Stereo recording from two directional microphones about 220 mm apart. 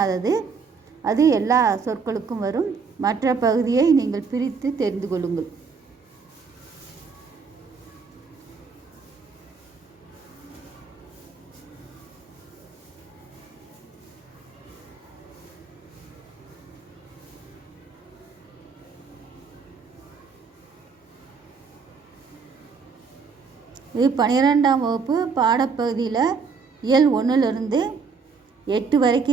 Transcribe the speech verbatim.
அதாவது அது எல்லா சொற்களுக்கும் வரும். மற்ற பகுதியை நீங்கள் பிரித்து தெரிந்து கொள்ளுங்கள். இது பன்னிரெண்டாம் வகுப்பு பாடப்பகுதியில் இயல் ஒன்றிலிருந்து எட்டு வரைக்கும்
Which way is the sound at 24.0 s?
20° right (ahead or behind).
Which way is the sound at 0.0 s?
15° right (ahead or behind).